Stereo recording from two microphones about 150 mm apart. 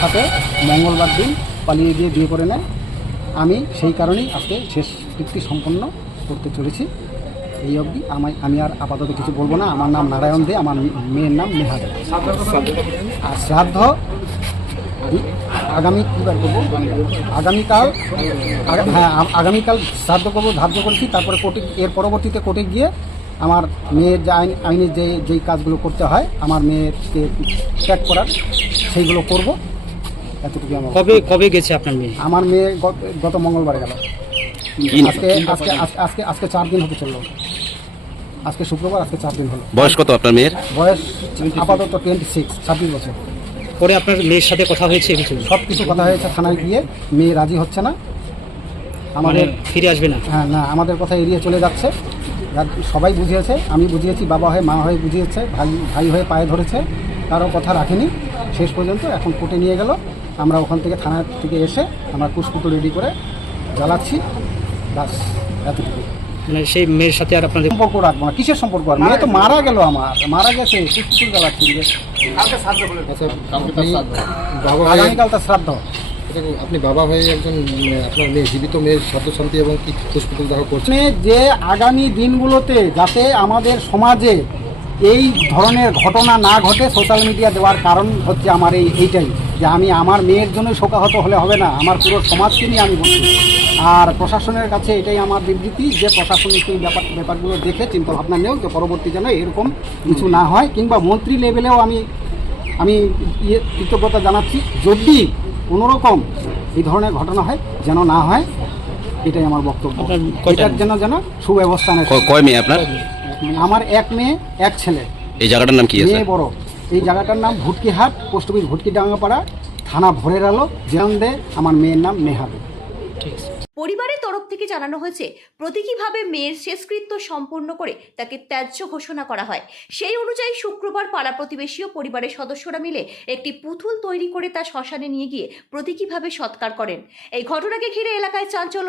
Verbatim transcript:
সাথে মঙ্গলবার দিন পালিয়ে গিয়ে বিয়ে করে নেয়। আমি সেই কারণেই আজকে শেষ কৃত্য সম্পন্ন করতে চলেছি। এই অবধি আমি আমি আর আপাতত কিছু বলবো না। আমার নাম নারায়ণ দে, আমার মেয়ের নাম নেহা দে। আর শ্রাদ্ধ আগামী কী বার করবো, আগামীকাল হ্যাঁ আগামীকাল শ্রাদ্ধ করবো ধার্য করেছি। তারপরে কোর্টে, এর পরবর্তীতে কোর্টে গিয়ে আমার মেয়ের যে আইন আইনে যে যেই কাজগুলো করতে হয় আমার মেয়েকে ত্যাগ করার সেইগুলো করব। এতটুকু আমার। কবে কবে গেছে আপনার মেয়ে? আমার মেয়ে গত মঙ্গলবারে গেল। আজকে আজকে আজকে আজকে চার দিন হতে চললো। আজকে শুক্রবার, আজকে চার দিন হলো। বয়স কত আপনার মেয়ের? বয়স আপাতত টোয়েন্টি সিক্স ছাব্বিশ বছর। পরে আপনার মেয়ের সাথে কথা হয়েছে? কিছু সব কিছু কথা হয়েছে থানায় গিয়ে। মেয়ে রাজি হচ্ছে না, আমাদের ফিরে আসবে না। হ্যাঁ না, আমাদের কথা এড়িয়ে চলে যাচ্ছে। সবাই বুঝিয়েছে, আমি বুঝিয়েছি, বাবা হয়ে মা হয়ে বুঝিয়েছে, ভাই ভাই হয়ে পায়ে ধরেছে, তারও কথা রাখেনি শেষ পর্যন্ত। এখন কোর্টে নিয়ে গেল। আমরা ওখান থেকে থানা থেকে এসে আমরা কুসকুটো রেডি করে জ্বালাচ্ছি। বাস এতটুকু। মানে সেই মেয়ের সাথে আর আপনাদের সম্পর্ক রাখবো না। কিসের সম্পর্ক? আর মেয়ে তো মারা গেল, আমার মারা গেছে, কুসকুটো জ্বালাচ্ছি। আগামীকাল তার শ্রাদ্ধ। আপনি বাবা হয়ে একজন আপনার মেয়ে জীবিত মেয়ের শ্রাদ্ধ শান্তি এবং কি কুসকুটো দেখা করছেন যে আগামী দিনগুলোতে যাতে আমাদের সমাজে এই ধরনের ঘটনা না ঘটে, সোশ্যাল মিডিয়া দেওয়ার কারণ হচ্ছে আমার এই এইটাই যে আমি আমার মেয়ের জন্য শোকাহত হলে হবে না, আমার পুরো সমাজকে নিয়ে আমি বলছি। আর প্রশাসনের কাছে এটাই আমার বিবৃতি যে প্রশাসনিক এই ব্যাপার ব্যাপারগুলো দেখে চিন্তা ভাবনা নেও যে পরবর্তী যেন এরকম কিছু না হয়। কিংবা মন্ত্রী লেভেলেও আমি আমি ইয়ে কৃতজ্ঞতা জানাচ্ছি, যদি কোনোরকম এই ধরনের ঘটনা হয় যেন না হয়, এটাই আমার বক্তব্য। এটার জন্য যেন সুব্যবস্থা নেয়। কয় মেয়ে আপনার? আমার এক মেয়ে এক ছেলে। এই জায়গাটার নাম কি? মেয়ে বড়। এই জায়গাটার নাম ভুটকিহাট, পোস্ট অফিস ভুটকিডাঙ্গাপাড়া, থানা ভোরের আলো, জেরন দে। আমার মেয়ের নাম নেহা দে। পরিবারের তরফ থেকে জানানো হয়েছে প্রতীকীভাবে মেয়ের শেষকৃত্য সম্পন্ন করে তাকে ত্যায্য ঘোষণা করা হয়। সেই অনুযায়ী শুক্রবার পাড়া প্রতিবেশী ও পরিবারের সদস্যরা মিলে একটি পুতুল তৈরি করে তা শ্মশানে নিয়ে গিয়ে প্রতীকীভাবে সৎকার করেন। এই ঘটনাকে ঘিরে এলাকায় চাঞ্চল্য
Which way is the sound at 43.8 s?
40° left (ahead or behind).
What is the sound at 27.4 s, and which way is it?
Speech, 15° left (ahead or behind).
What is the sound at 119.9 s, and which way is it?
A man's voice, 25° left (ahead or behind).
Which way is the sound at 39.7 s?
5° left (ahead or behind).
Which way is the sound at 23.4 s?
30° left (ahead or behind).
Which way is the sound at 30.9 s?
55° left (ahead or behind).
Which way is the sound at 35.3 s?
40° left (ahead or behind).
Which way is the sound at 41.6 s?
35° left (ahead or behind).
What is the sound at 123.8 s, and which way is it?
A woman's voice, centre (ahead or behind).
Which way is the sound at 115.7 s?
Centre (ahead or behind).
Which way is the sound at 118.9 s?
35° left (ahead or behind).